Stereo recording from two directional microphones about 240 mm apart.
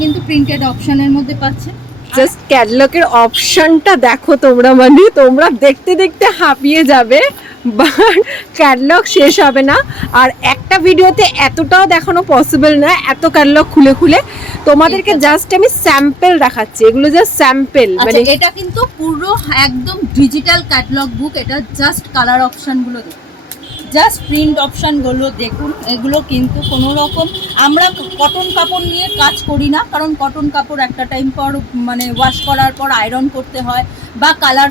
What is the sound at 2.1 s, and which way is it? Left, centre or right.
Speech, centre.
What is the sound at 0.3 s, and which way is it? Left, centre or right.
A woman's voice, left.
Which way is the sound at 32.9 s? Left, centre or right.
Centre.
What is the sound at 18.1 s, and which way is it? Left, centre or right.
A woman's voice, left.